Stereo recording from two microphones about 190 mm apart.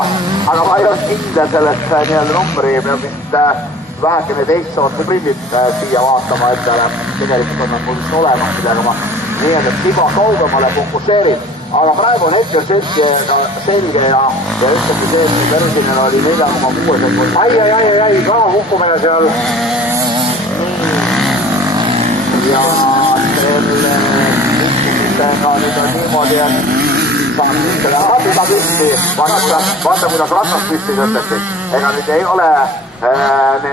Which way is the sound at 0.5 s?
15° left (ahead or behind).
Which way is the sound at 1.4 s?
15° left (ahead or behind).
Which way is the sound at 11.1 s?
30° left (ahead or behind).